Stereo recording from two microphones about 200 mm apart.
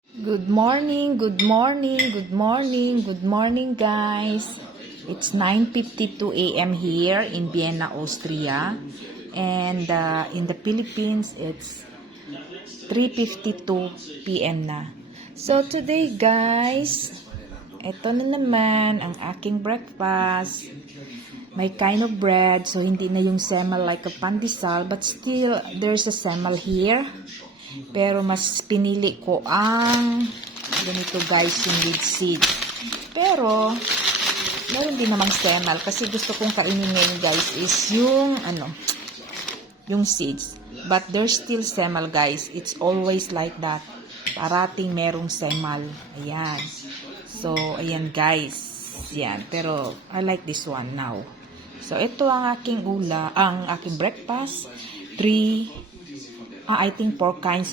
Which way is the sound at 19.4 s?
25° right (ahead or behind).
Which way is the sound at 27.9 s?
25° right (ahead or behind).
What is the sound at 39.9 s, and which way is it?
A woman's voice, 20° right (ahead or behind).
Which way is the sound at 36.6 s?
15° right (ahead or behind).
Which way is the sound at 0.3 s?
25° right (ahead or behind).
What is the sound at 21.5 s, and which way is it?
A woman's voice, 25° right (ahead or behind).